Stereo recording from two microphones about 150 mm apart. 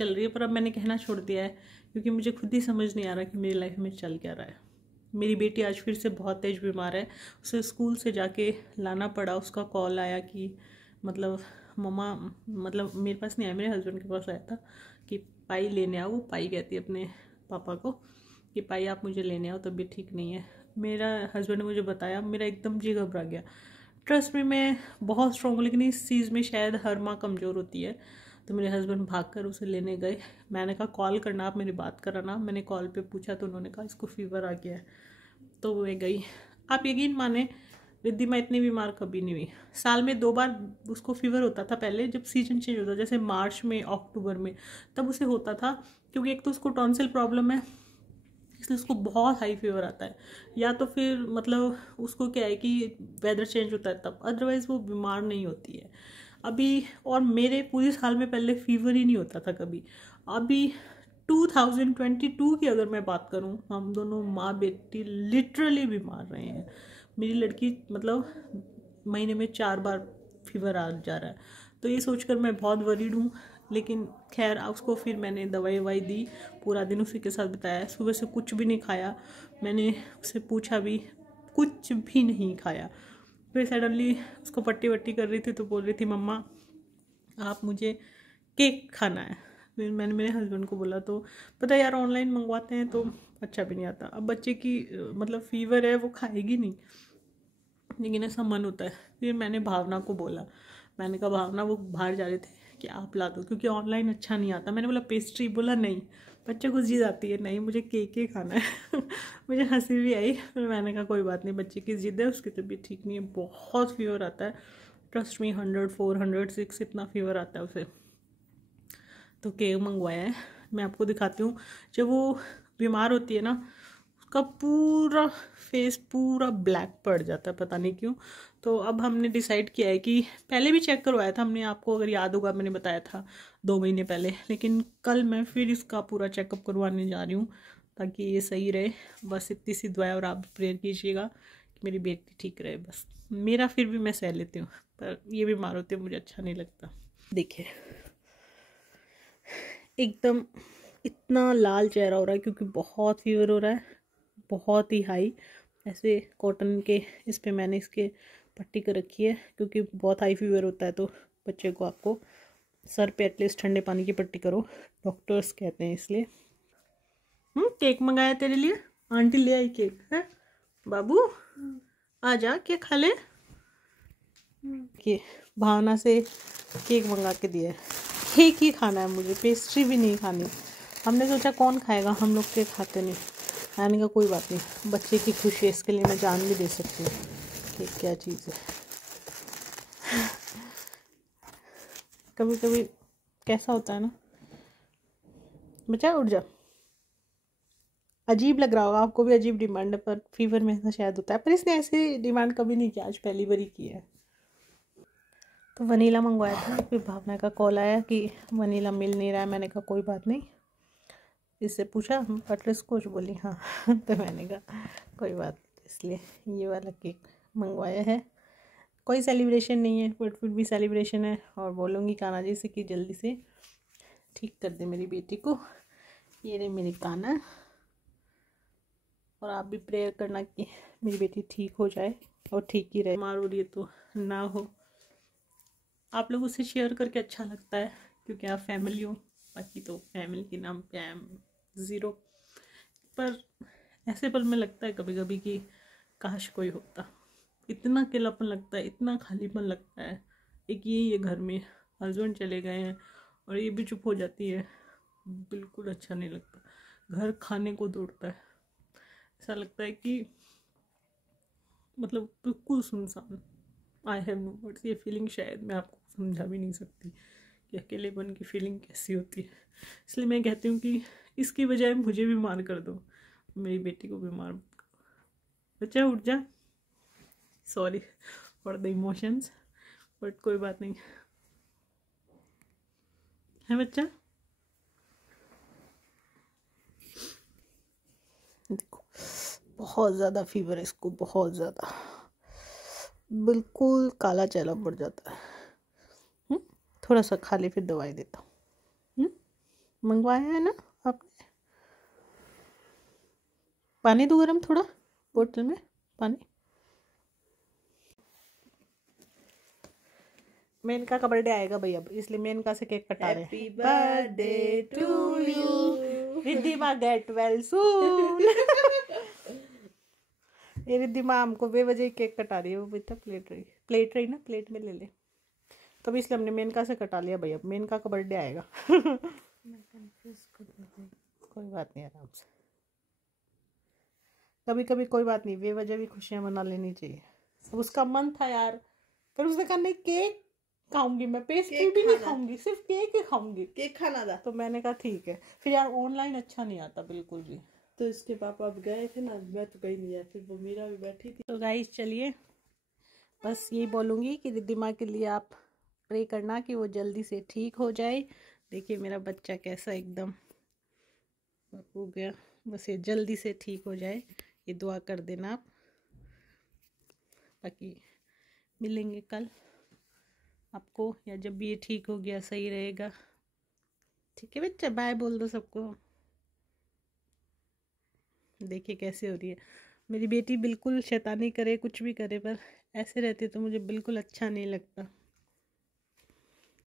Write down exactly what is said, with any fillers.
चल रही है, पर अब मैंने कहना छोड़ दिया है क्योंकि मुझे खुद ही समझ नहीं आ रहा कि मेरी लाइफ में चल क्या रहा है। मेरी बेटी आज फिर से बहुत तेज बीमार है, उसे स्कूल से जाके लाना पड़ा। उसका कॉल आया कि मतलब मम्मा, मतलब मेरे पास नहीं आया, मेरे हस्बैंड के पास आया था कि पाई लेने आओ। वो पाई कहती है अपने पापा को कि पाई आप मुझे लेने आओ, तबीयत ठीक नहीं है। मेरा हस्बैंड ने मुझे बताया, मेरा एकदम जी घबरा गया। ट्रस्ट में मैं बहुत स्ट्रॉन्ग हूँ, लेकिन इस चीज़ में शायद हर माँ कमज़ोर होती है। तो मेरे हस्बैंड भागकर उसे लेने गए। मैंने कहा कॉल करना, आप मेरी बात कराना। मैंने कॉल पे पूछा तो उन्होंने कहा इसको फीवर आ गया है। तो मैं गई। आप यकीन माने रिद्धिमा इतनी बीमार कभी नहीं हुई। साल में दो बार उसको फीवर होता था पहले, जब सीजन चेंज होता, जैसे मार्च में, अक्टूबर में, तब उसे होता था। क्योंकि एक तो उसको टॉन्सिल प्रॉब्लम है, इसलिए उसको बहुत हाई फीवर आता है। या तो फिर मतलब उसको क्या है कि वेदर चेंज होता है तब, अदरवाइज़ वो बीमार नहीं होती है अभी। और मेरे पूरे साल में पहले फीवर ही नहीं होता था कभी। अभी टू थाउजेंड ट्वेंटी टू की अगर मैं बात करूं, हम दोनों माँ बेटी लिटरली बीमार रहे हैं। मेरी लड़की मतलब महीने में चार बार फीवर आ जा रहा है। तो ये सोचकर मैं बहुत वरीड हूँ। लेकिन खैर उसको फिर मैंने दवाई ववाई दी, पूरा दिन उसी के साथ बिताया। सुबह से कुछ भी नहीं खाया। मैंने उससे पूछा भी, कुछ भी नहीं खाया। फिर सडनली उसको पट्टी वट्टी कर रही थी तो बोल रही थी मम्मा आप मुझे केक खाना है। फिर मैंने मेरे हस्बैंड को बोला, तो पता यार ऑनलाइन मंगवाते हैं तो अच्छा भी नहीं आता। अब बच्चे की मतलब फीवर है, वो खाएगी नहीं, लेकिन ऐसा मन होता है। फिर मैंने भावना को बोला, मैंने कहा भावना, वो बाहर जा रहे थे कि आप ला दो क्योंकि ऑनलाइन अच्छा नहीं आता। मैंने बोला पेस्ट्री, बोला नहीं, बच्चे को जिद आती है, नहीं मुझे केक ही खाना है। मुझे हंसी भी आई। फिर मैंने कहा कोई बात नहीं, बच्चे की जिद है, उसकी तबीयत ठीक नहीं है, बहुत फीवर आता है। Trust me, hundred four hundred six इतना फीवर आता है उसे। तो केक मंगवाया है, मैं आपको दिखाती हूँ। जब वो बीमार होती है ना, उसका पूरा फेस पूरा ब्लैक पड़ जाता है, पता नहीं क्यों। तो अब हमने डिसाइड किया है कि पहले भी चेक करवाया था हमने, आपको अगर याद होगा मैंने बताया था दो महीने पहले, लेकिन कल मैं फिर इसका पूरा चेकअप करवाने जा रही हूँ ताकि ये सही रहे। बस इतनी सी दुआ और आप प्रेयर कीजिएगा कि मेरी बेटी ठीक रहे। बस मेरा फिर भी मैं सह लेती हूँ, पर ये बीमार होते मुझे अच्छा नहीं लगता। देखिए एकदम इतना लाल चेहरा हो रहा है क्योंकि बहुत फीवर हो रहा है, बहुत ही हाई। ऐसे कॉटन के इस पे मैंने इसके पट्टी कर रखी है क्योंकि बहुत हाई फीवर होता है तो बच्चे को आपको सर पे एटलीस्ट ठंडे पानी की पट्टी करो, डॉक्टर्स कहते हैं इसलिए। हम्म केक मंगाया तेरे लिए, आंटी ले आई केक है। बाबू आ जा, केक खा ले। के भावना से केक मंगा के दिया है। केक ही खाना है मुझे, पेस्ट्री भी नहीं खानी। हमने सोचा कौन खाएगा, हम लोग केक खाते नहीं। मैंने कहा कोई बात नहीं, बच्चे की खुशी है, इसके लिए मैं जान भी दे सकती हूँ। केक क्या चीज़ है। कभी कभी कैसा होता है ना, बच्चा उठ जा, अजीब लग रहा होगा आपको भी, अजीब डिमांड है, पर फीवर में ऐसा शायद होता है, पर इसने ऐसे डिमांड कभी नहीं किया, आज पहली बार ही की है। तो वनीला मंगवाया था, फिर भावना का कॉल आया कि वनीला मिल नहीं रहा है। मैंने कहा कोई बात नहीं, इससे पूछा बटरस्कॉच, बोली हाँ तो मैंने कहा कोई बात नहीं, इसलिए ये वाला केक मंगवाया है। कोई सेलिब्रेशन नहीं है बट फिर भी सेलिब्रेशन है, और बोलूँगी कान्हा जी से कि जल्दी से ठीक कर दे मेरी बेटी को। ये रही मेरी कान्हा, और आप भी प्रेयर करना कि मेरी बेटी ठीक हो जाए और ठीक ही रहे, बीमार हो रही है तो ना हो। आप लोगों से शेयर करके अच्छा लगता है क्योंकि आप फैमिली हो, बाकी तो फैमिली के नाम पे आई एम ज़ीरो। पर ऐसे पल में लगता है कभी कभी कि काश कोई होता। इतना अकेलापन लगता है, इतना खालीपन लगता है। एक ये ये घर में हस्बैंड चले गए हैं और ये भी चुप हो जाती है, बिल्कुल अच्छा नहीं लगता। घर खाने को दौड़ता है, ऐसा लगता है कि मतलब बिल्कुल सुनसान। I have no words. ये फीलिंग शायद मैं आपको समझा भी नहीं सकती कि अकेलेपन की फीलिंग कैसी होती है। इसलिए मैं कहती हूँ कि इसकी बजाय मुझे बीमार कर दो, मेरी बेटी को बीमार मत करो। बच्चा उठ जा, sorry for the emotions, but कोई बात नहीं है बच्चा। देखो बहुत ज़्यादा फीवर है इसको, बहुत ज़्यादा, बिल्कुल काला चेहरा पड़ जाता है। हुँ? थोड़ा सा खा ले फिर दवाई देता हूँ। मंगवाया है ना आपने? पानी दो गरम, थोड़ा बोतल में पानी। मेनका का बर्थडे आएगा भैया, इसलिए मेनका से केक कटा रहे हैं। Happy birthday to you, Riddhima get well soon. ये रिद्धिमा हमको बेवजह केक कटा रही है, वो बेटा प्लेट रही प्लेट रही ना, प्लेट में ले ले। तो इसलिए हमने मेनका से कटा लिया भैया, मेनका का बर्थडे आएगा। कोई बात नहीं, आराम से, कभी कभी कोई बात नहीं, बेवजह भी खुशियाँ मना लेनी चाहिए। सब उसका मन था यार, पर उसने कहा नहीं केक खाऊंगी मैं, पेस्ट्री भी नहीं खाऊंगी, सिर्फ केक ही खाऊंगी, केक खाना था। तो मैंने कहा ठीक है। फिर यार ऑनलाइन अच्छा नहीं आता बिल्कुल भी, तो इसके पापा अब गए थे ना, मैं तो गई नहीं है, फिर वो मीरा भी बैठी थी। तो गाइस चलिए, बस यही बोलूँगी कि रिद्धिमा के लिए आप प्रे करना कि वो जल्दी से ठीक हो जाए। देखिए मेरा बच्चा कैसा एकदम हो गया, बस ये जल्दी से ठीक हो जाए, ये दुआ कर देना आप। बाकी मिलेंगे कल आपको, या जब भी ये ठीक हो गया सही रहेगा। ठीक है बच्चा, बाय बोल दो सबको। देखिए कैसे हो रही है मेरी बेटी, बिल्कुल शैतानी करे कुछ भी करे, पर ऐसे रहती तो मुझे बिल्कुल अच्छा नहीं लगता।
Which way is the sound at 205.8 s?
10° right (ahead or behind).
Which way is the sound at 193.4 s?
10° left (ahead or behind).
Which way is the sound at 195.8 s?
10° right (ahead or behind).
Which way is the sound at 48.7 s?
Centre (ahead or behind).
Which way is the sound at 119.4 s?
5° left (ahead or behind).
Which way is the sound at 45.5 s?
Centre (ahead or behind).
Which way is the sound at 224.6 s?
15° right (ahead or behind).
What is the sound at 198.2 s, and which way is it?
Speech, 5° right (ahead or behind).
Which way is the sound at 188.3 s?
10° left (ahead or behind).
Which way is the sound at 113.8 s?
Centre (ahead or behind).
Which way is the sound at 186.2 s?
Centre (ahead or behind).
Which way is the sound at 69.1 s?
5° left (ahead or behind).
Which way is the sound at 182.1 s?
5° left (ahead or behind).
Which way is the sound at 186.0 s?
15° left (ahead or behind).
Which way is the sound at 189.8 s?
Centre (ahead or behind).